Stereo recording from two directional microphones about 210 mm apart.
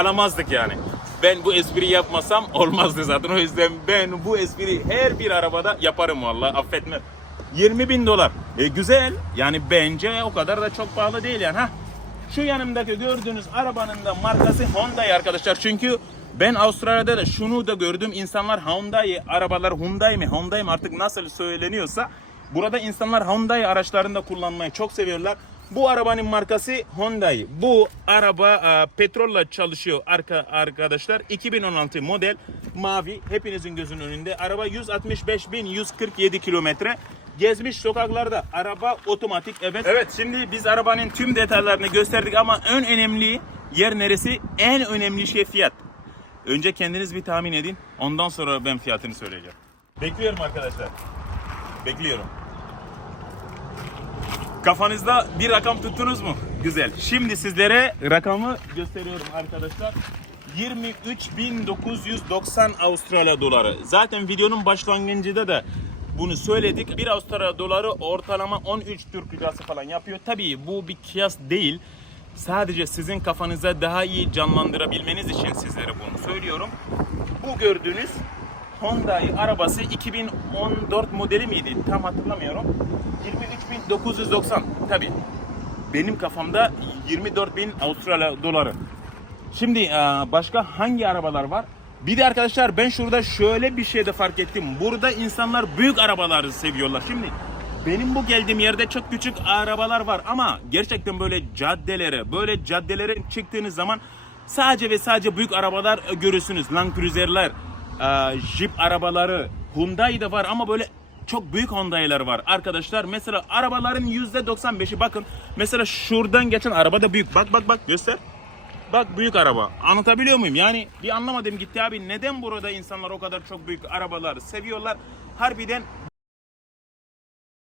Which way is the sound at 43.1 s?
55° right (ahead or behind).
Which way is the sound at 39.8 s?
50° right (ahead or behind).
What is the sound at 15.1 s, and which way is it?
Speech, 5° right (ahead or behind).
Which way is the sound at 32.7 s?
20° right (ahead or behind).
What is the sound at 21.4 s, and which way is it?
A man's voice, 15° right (ahead or behind).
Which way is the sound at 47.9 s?
15° right (ahead or behind).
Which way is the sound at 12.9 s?
15° right (ahead or behind).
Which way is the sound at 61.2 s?
55° right (ahead or behind).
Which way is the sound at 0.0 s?
10° right (ahead or behind).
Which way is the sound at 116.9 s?
45° right (ahead or behind).